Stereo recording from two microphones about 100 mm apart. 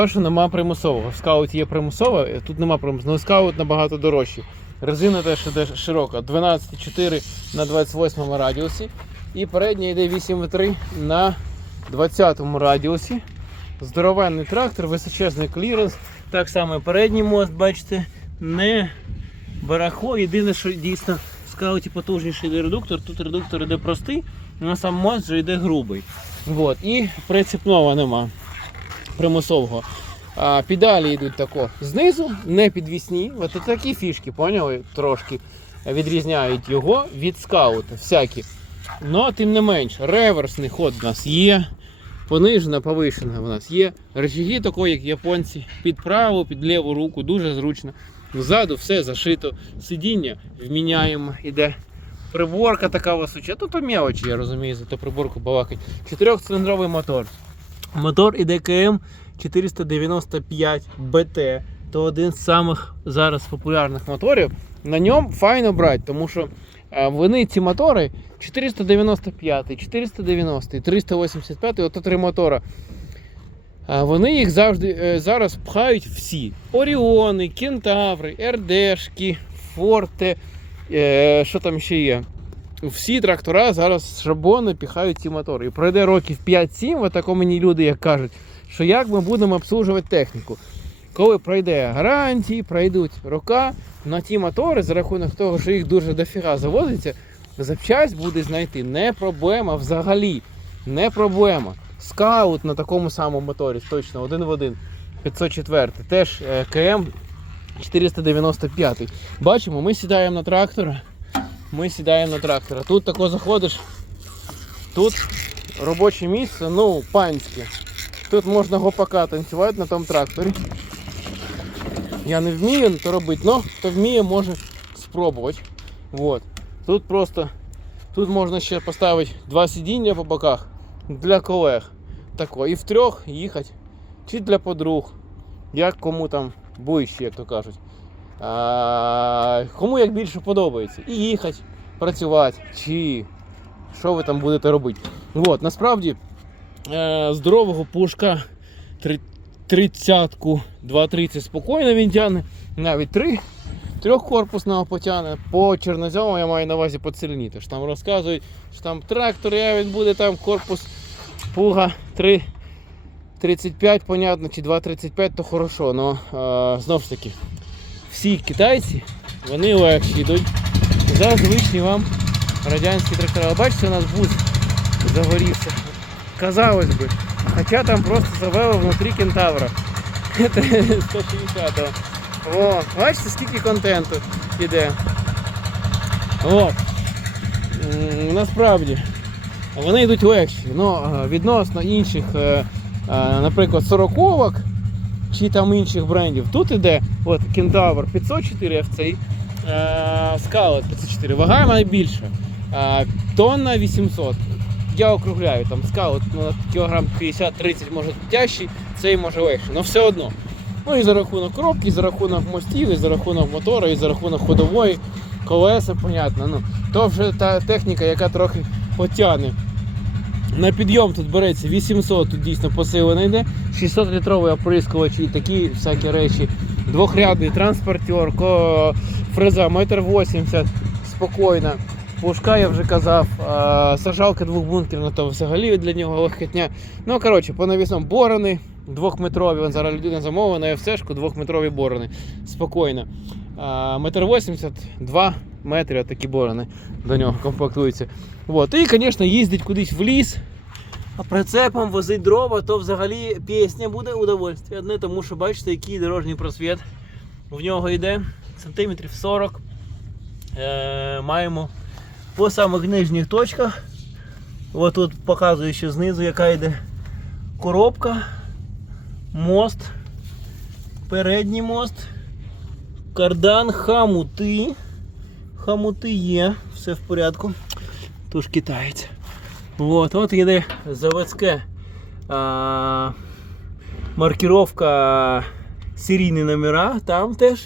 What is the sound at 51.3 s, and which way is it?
Speech, 25° right (ahead or behind).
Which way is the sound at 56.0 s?
35° right (ahead or behind).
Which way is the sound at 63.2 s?
15° right (ahead or behind).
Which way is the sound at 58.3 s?
25° right (ahead or behind).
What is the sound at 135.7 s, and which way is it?
Speech, 35° right (ahead or behind).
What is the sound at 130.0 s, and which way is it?
Speech, 35° right (ahead or behind).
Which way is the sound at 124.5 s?
60° right (ahead or behind).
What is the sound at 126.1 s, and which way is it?
Speech, 35° right (ahead or behind).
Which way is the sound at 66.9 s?
5° right (ahead or behind).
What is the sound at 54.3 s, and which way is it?
Speech, 65° right (ahead or behind).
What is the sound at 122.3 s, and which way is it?
Speech, 35° right (ahead or behind).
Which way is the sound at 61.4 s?
45° right (ahead or behind).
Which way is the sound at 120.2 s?
45° right (ahead or behind).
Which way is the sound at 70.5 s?
45° right (ahead or behind).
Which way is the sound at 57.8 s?
5° right (ahead or behind).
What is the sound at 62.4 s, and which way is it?
Speech, 5° right (ahead or behind).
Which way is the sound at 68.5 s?
15° right (ahead or behind).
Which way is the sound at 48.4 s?
45° right (ahead or behind).